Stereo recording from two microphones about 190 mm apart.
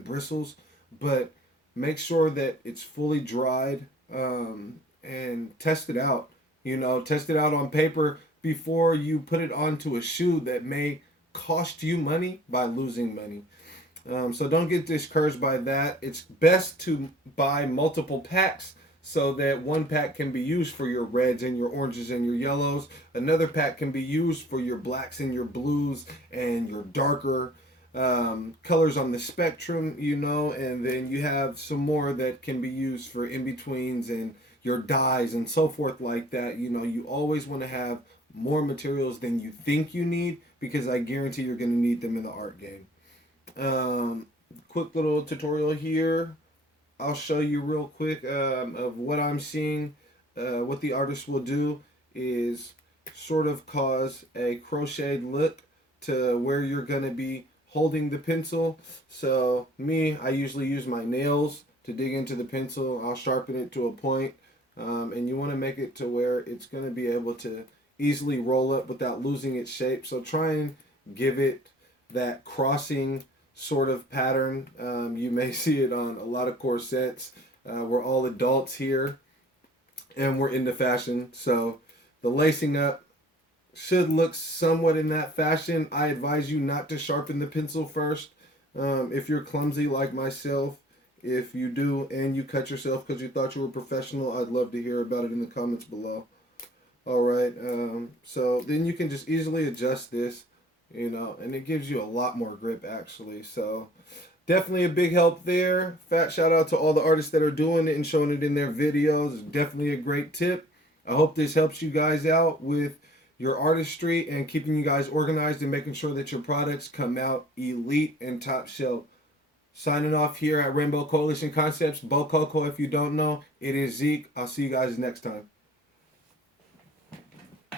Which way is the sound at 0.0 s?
60° left (ahead or behind).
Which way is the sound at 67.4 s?
55° left (ahead or behind).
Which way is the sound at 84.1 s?
60° left (ahead or behind).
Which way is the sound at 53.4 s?
60° left (ahead or behind).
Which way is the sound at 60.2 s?
55° left (ahead or behind).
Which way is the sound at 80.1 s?
55° left (ahead or behind).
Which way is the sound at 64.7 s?
55° left (ahead or behind).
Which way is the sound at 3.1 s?
60° left (ahead or behind).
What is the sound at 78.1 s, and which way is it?
Speech, 60° left (ahead or behind).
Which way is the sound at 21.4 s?
55° left (ahead or behind).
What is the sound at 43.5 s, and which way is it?
Speech, 60° left (ahead or behind).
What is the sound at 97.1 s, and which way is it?
Speech, 60° left (ahead or behind).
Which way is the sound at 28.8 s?
60° left (ahead or behind).